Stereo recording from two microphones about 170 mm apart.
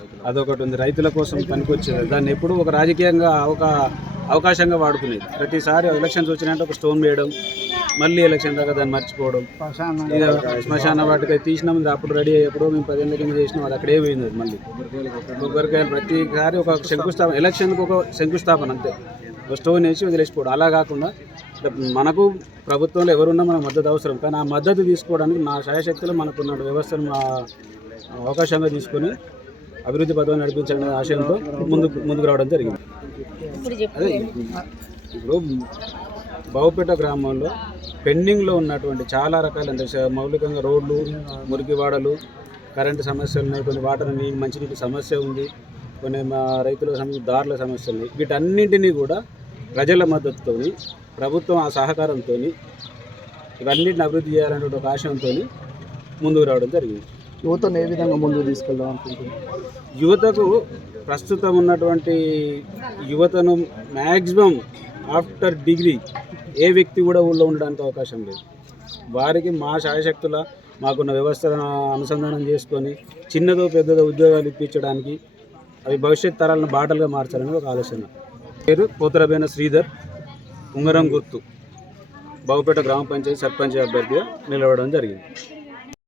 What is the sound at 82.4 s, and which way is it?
Speech, 25° right (ahead or behind).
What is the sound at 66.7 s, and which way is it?
Speech, 25° right (ahead or behind).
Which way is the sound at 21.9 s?
25° right (ahead or behind).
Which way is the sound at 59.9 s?
30° right (ahead or behind).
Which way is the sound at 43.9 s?
30° right (ahead or behind).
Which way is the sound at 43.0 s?
25° right (ahead or behind).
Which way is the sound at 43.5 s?
40° right (ahead or behind).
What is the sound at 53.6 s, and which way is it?
A man's voice, 25° right (ahead or behind).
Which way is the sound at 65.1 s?
20° right (ahead or behind).